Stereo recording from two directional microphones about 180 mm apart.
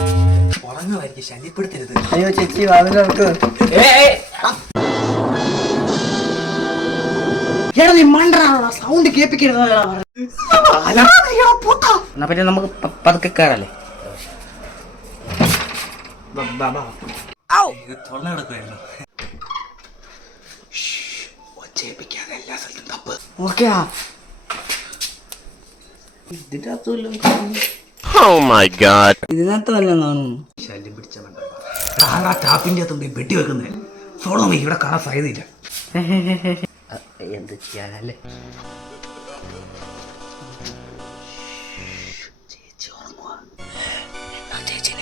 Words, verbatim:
ഉറങ്ങുമായിരിക്കും, ശല്യപ്പെടുത്തരുത്. അയ്യോ ചേച്ചി വാതിലർക്ക്. എടാ നീ മണ്ടറാണോ, സൗണ്ട് കേൾപ്പിക്കരുത്. എന്നാ പിന്നെ നമുക്ക് പതുക്കെ കയറല്ലേ. എല്ലാ സ്ഥലത്തും തപ്പ്. ഓക്കെ ഇതിനകത്ത് വല്ല കാണുന്നു. ശല്യം പിടിച്ച ടാപ്പിന്റെ അകത്ത് വെട്ടി വെക്കുന്നേ. ഫോണോ ഇവിടെ കാണാൻ സാധ്യതയില്ല. എന്ത് ചെയ്യാനല്ലേ. ചേച്ചി ഉറങ്ങുക. ചേച്ചി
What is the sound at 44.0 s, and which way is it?
Music, centre (ahead or behind).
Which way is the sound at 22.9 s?
20° left (ahead or behind).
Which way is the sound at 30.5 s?
10° left (ahead or behind).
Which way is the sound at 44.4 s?
20° left (ahead or behind).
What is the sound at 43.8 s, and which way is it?
Music, 20° left (ahead or behind).